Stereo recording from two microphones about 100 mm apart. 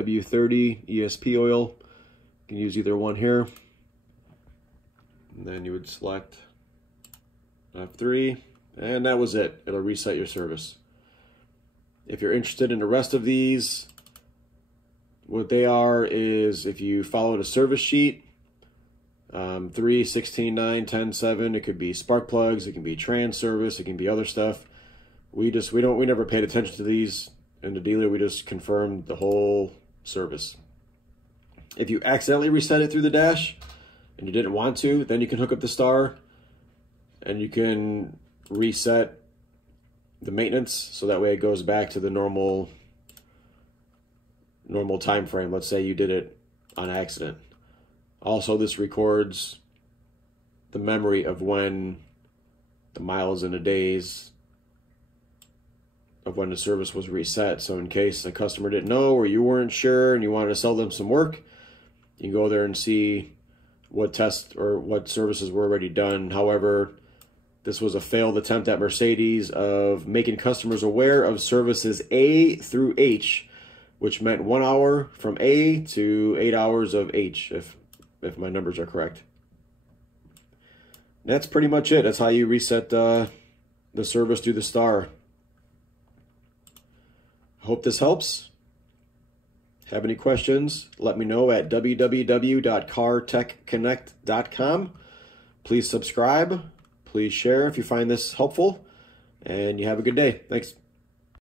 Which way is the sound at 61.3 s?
40° right (ahead or behind).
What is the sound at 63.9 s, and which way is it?
Speech, 60° left (ahead or behind).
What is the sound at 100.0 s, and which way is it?
Speech, 35° right (ahead or behind).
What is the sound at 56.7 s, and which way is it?
Speech, 35° right (ahead or behind).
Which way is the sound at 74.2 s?
60° left (ahead or behind).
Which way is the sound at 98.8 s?
35° right (ahead or behind).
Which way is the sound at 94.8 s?
35° right (ahead or behind).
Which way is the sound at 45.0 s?
45° right (ahead or behind).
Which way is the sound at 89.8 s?
35° right (ahead or behind).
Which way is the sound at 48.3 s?
45° right (ahead or behind).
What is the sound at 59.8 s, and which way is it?
Speech, 90° left.